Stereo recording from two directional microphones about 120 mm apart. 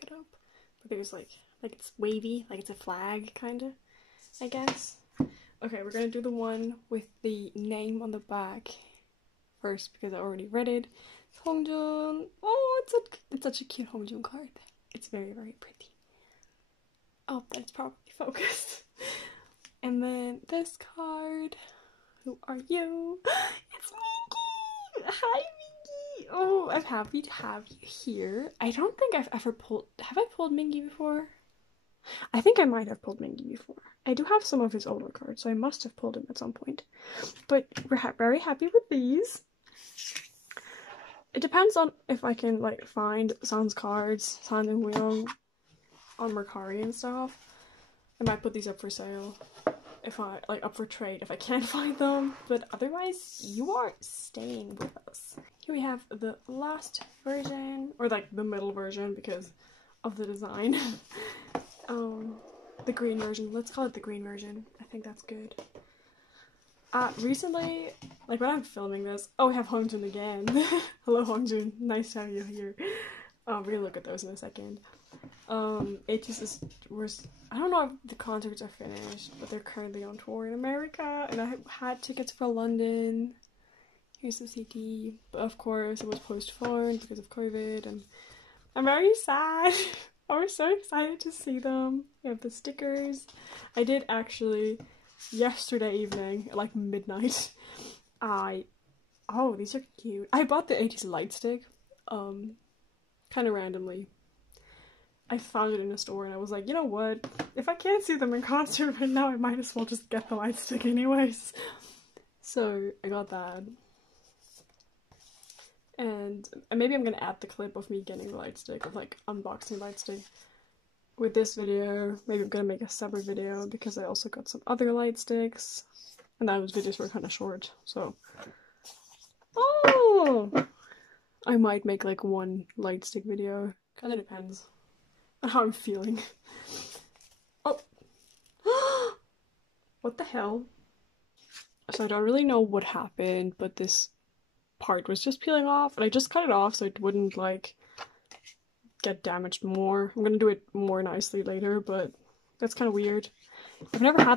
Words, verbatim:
it up. But there's like, like it's wavy, like it's a flag, kind of, I guess. Okay, we're gonna do the one with the name on the back first because I already read it. It's Hongjun. Oh, it's, a, it's such a cute Hongjun card. It's very, very pretty. Oh, that's probably focused. And then this card. Who are you? It's Minky! Hi, Minky! Oh, I'm happy to have you here. I don't think I've ever pulled... Have I pulled Minky before? I think I might have pulled Minky before. I do have some of his older cards, so I must have pulled him at some point. But we're ha very happy with these. It depends on if I can, like, find Sans cards, Sans and Wheel on Mercari and stuff. I might put these up for sale. If I, like, up for trade if I can't find them, but otherwise you are staying with us. Here we have the last version, or like the middle version because of the design. um, the green version, let's call it the green version. I think that's good. Uh, recently, like when I'm filming this, oh, we have Hongjun again. Hello Hongjun, nice to have you here. Um, we're gonna look at those in a second. Um, it just is, was, I don't know if the concerts are finished, but they're currently on tour in America, and I had tickets for London. Here's the C D, but of course it was postponed because of COVID, and I'm very sad. I was so excited to see them. We have the stickers. I did actually, yesterday evening, at like midnight, I, oh, these are cute. I bought the eighties light stick, um, kind of randomly. I found it in a store and I was like, you know what, if I can't see them in concert right now, I might as well just get the light stick anyways. So I got that. And maybe I'm gonna add the clip of me getting the light stick, of like unboxing light stick with this video. Maybe I'm gonna make a separate video because I also got some other light sticks. And those videos were kind of short, so. Oh! I might make like one light stick video. Kind of depends on how I'm feeling. Oh! What the hell? So I don't really know what happened, but this part was just peeling off, and I just cut it off so it wouldn't like get damaged more. I'm gonna do it more nicely later, but that's kind of weird. I've never had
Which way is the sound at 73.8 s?
35° left (ahead or behind).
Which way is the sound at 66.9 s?
30° left (ahead or behind).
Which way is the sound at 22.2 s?
35° left (ahead or behind).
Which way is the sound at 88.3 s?
35° left (ahead or behind).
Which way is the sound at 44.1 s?
35° left (ahead or behind).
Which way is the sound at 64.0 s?
20° left (ahead or behind).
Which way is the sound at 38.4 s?
35° left (ahead or behind).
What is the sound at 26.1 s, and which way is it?
Speech, 40° left (ahead or behind).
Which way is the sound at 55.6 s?
45° left (ahead or behind).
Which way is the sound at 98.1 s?
30° left (ahead or behind).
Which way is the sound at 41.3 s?
30° left (ahead or behind).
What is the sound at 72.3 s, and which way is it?
Speech, 15° left (ahead or behind).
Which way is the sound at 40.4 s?
25° left (ahead or behind).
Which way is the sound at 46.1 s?
40° left (ahead or behind).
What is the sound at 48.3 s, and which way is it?
Speech, 50° left (ahead or behind).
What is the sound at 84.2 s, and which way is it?
Speech, 45° left (ahead or behind).